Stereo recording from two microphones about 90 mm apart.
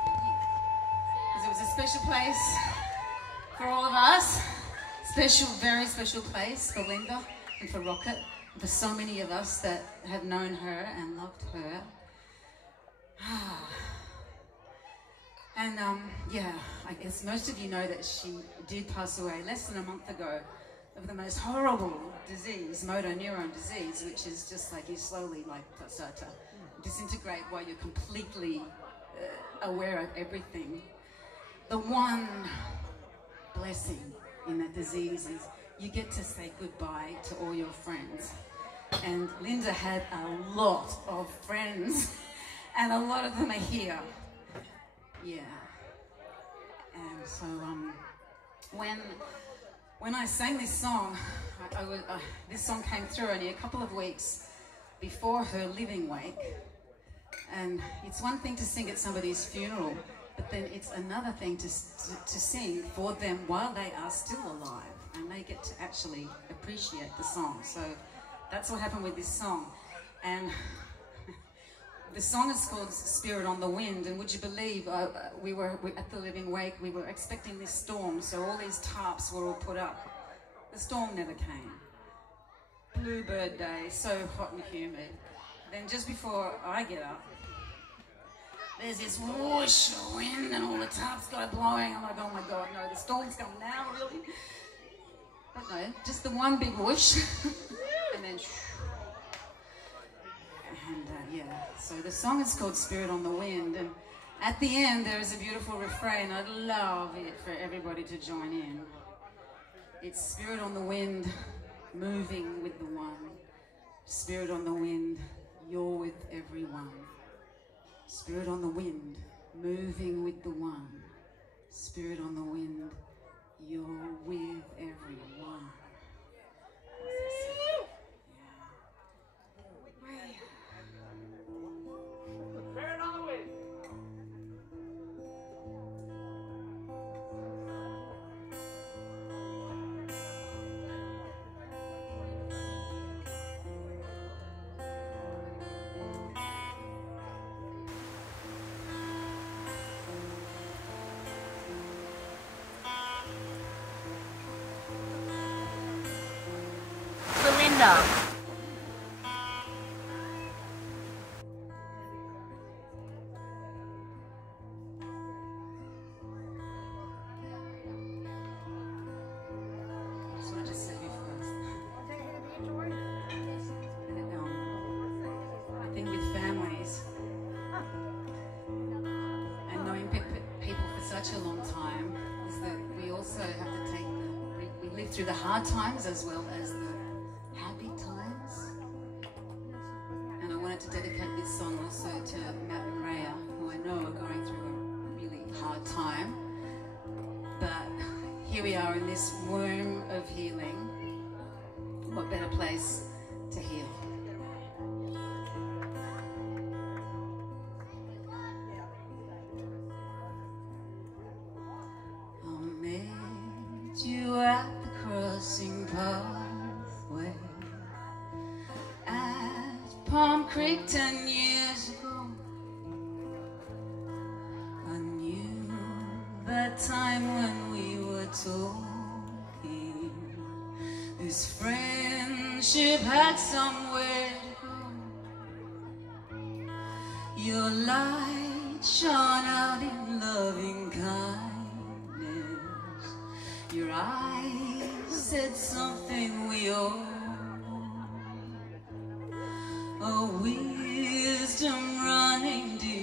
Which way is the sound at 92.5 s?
15° right (ahead or behind).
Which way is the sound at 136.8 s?
10° right (ahead or behind).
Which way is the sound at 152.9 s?
15° right (ahead or behind).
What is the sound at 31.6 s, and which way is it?
A woman's voice, 10° right (ahead or behind).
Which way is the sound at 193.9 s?
10° right (ahead or behind).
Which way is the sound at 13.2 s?
10° right (ahead or behind).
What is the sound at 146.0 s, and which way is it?
Music, 15° right (ahead or behind).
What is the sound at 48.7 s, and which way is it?
A woman's voice, 15° right (ahead or behind).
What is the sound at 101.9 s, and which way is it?
A woman's voice, 15° right (ahead or behind).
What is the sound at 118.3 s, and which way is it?
A man's voice, 15° right (ahead or behind).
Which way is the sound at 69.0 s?
15° right (ahead or behind).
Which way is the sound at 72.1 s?
15° right (ahead or behind).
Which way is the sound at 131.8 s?
15° right (ahead or behind).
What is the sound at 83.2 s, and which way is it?
Speech, 15° right (ahead or behind).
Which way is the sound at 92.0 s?
10° right (ahead or behind).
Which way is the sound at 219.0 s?
15° right (ahead or behind).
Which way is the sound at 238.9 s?
15° right (ahead or behind).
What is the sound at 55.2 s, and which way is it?
A woman's voice, 15° right (ahead or behind).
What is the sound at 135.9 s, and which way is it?
Music, 20° right (ahead or behind).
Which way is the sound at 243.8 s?
15° right (ahead or behind).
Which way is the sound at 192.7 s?
15° right (ahead or behind).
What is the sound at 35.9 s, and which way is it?
A woman's voice, 15° right (ahead or behind).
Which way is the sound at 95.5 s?
15° right (ahead or behind).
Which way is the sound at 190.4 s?
10° right (ahead or behind).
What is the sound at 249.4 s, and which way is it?
Music, 10° right (ahead or behind).